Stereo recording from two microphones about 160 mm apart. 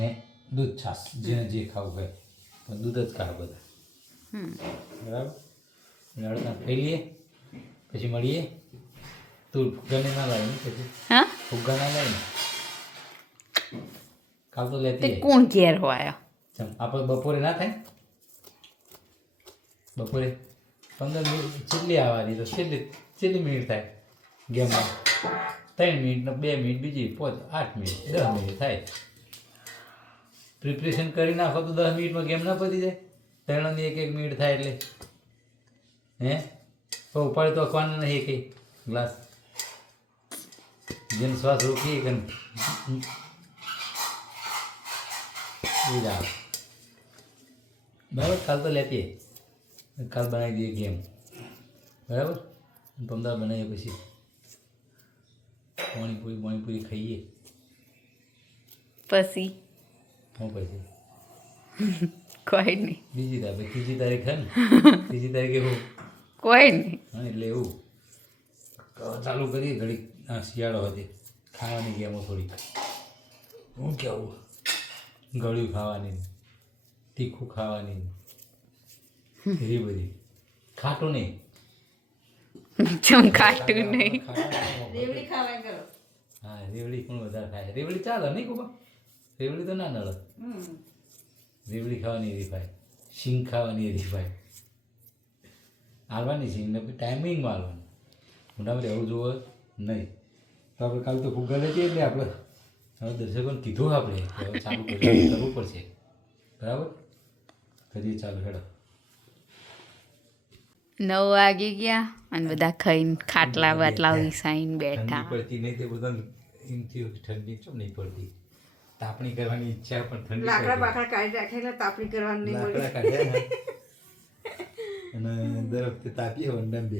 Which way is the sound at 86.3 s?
10° left (ahead or behind).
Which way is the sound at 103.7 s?
10° left (ahead or behind).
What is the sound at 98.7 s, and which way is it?
Speech, centre (ahead or behind).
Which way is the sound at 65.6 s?
Centre (ahead or behind).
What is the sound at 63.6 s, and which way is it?
A woman's voice, 5° left (ahead or behind).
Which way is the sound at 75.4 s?
15° left (ahead or behind).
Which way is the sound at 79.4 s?
15° left (ahead or behind).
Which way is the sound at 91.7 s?
10° left (ahead or behind).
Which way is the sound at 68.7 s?
15° left (ahead or behind).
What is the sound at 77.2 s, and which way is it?
A woman's voice, 10° left (ahead or behind).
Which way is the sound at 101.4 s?
Centre (ahead or behind).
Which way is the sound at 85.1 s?
60° left (ahead or behind).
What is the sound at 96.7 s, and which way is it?
A man's voice, 10° left (ahead or behind).